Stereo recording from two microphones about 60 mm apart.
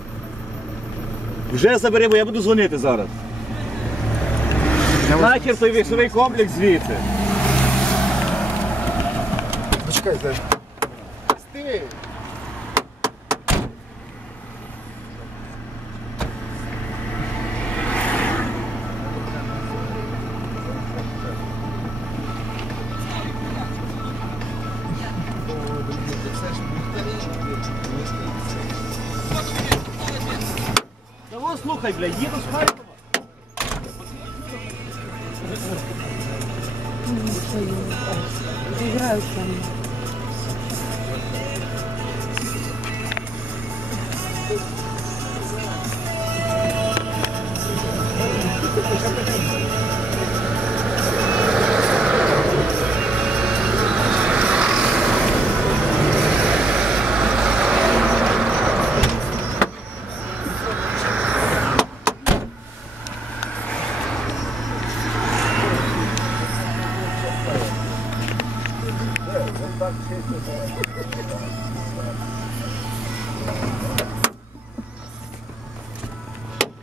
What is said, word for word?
Вже забери, бо я буду дзвонити зараз. Нахер той весовий комплекс звідси. Почекай, Зай. Стій! Та вон, слухай, бля, їду з Харкова. Играют там.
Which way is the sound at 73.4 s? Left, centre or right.
Right.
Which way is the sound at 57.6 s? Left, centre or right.
Centre.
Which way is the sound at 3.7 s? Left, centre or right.
Centre.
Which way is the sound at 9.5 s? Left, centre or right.
Right.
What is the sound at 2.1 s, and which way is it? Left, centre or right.
Speech, right.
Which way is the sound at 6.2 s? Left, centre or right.
Left.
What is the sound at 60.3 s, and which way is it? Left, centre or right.
Vehicle, right.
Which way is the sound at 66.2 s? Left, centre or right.
Right.